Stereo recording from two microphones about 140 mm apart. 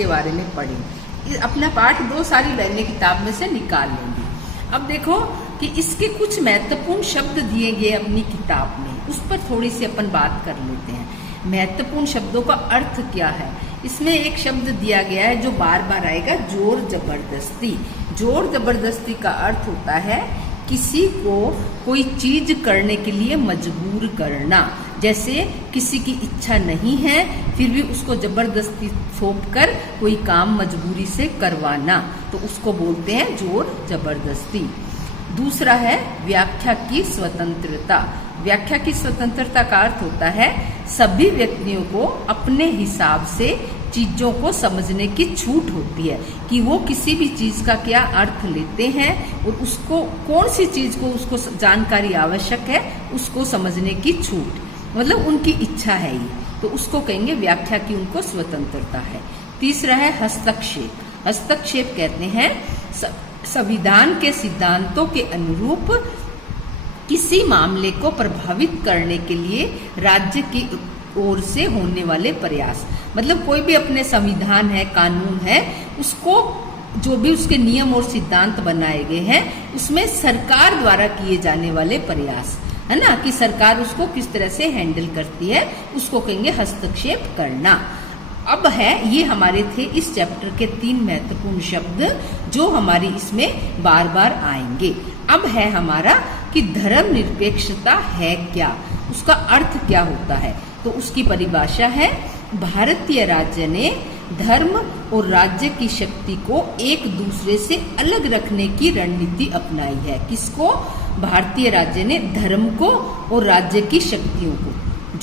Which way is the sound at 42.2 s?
40° right (ahead or behind).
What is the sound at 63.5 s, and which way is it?
A woman's voice, 45° right (ahead or behind).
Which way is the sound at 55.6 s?
50° right (ahead or behind).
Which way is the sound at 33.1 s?
40° right (ahead or behind).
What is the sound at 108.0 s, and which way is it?
A woman's voice, 45° right (ahead or behind).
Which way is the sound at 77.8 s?
55° right (ahead or behind).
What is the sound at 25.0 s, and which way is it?
A woman's voice, 45° right (ahead or behind).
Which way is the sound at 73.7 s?
50° right (ahead or behind).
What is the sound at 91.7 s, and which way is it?
A woman's voice, 55° right (ahead or behind).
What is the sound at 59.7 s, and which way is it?
A woman's voice, 50° right (ahead or behind).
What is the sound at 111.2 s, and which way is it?
A woman's voice, 50° right (ahead or behind).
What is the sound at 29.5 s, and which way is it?
A woman's voice, 40° right (ahead or behind).